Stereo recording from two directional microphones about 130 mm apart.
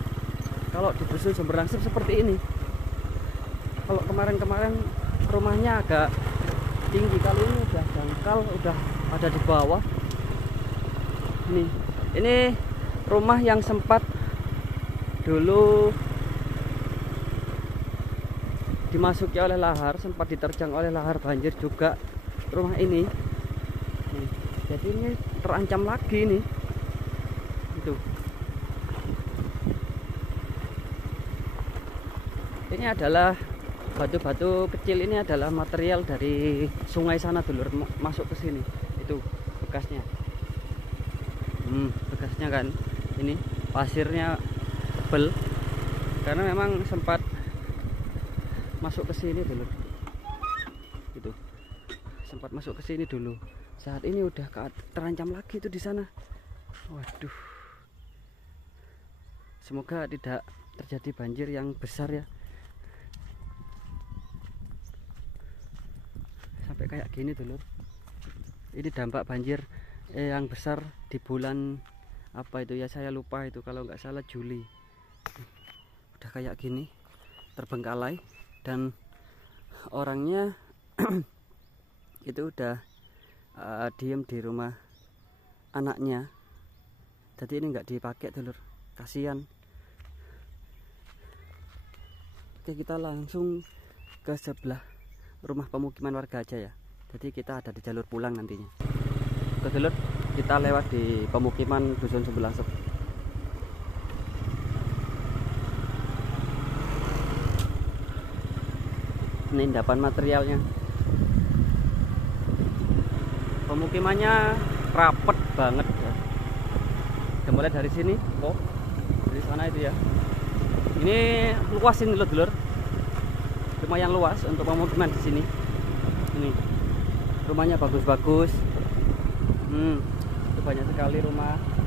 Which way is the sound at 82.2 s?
20° right (ahead or behind).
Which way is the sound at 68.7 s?
5° left (ahead or behind).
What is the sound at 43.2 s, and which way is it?
Speech, 10° left (ahead or behind).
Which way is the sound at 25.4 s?
5° left (ahead or behind).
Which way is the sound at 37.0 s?
30° left (ahead or behind).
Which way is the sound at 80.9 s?
20° right (ahead or behind).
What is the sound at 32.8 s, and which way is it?
Speech, 10° left (ahead or behind).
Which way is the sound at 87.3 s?
15° right (ahead or behind).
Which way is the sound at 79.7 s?
35° right (ahead or behind).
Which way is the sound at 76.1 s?
Centre (ahead or behind).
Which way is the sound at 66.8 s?
Centre (ahead or behind).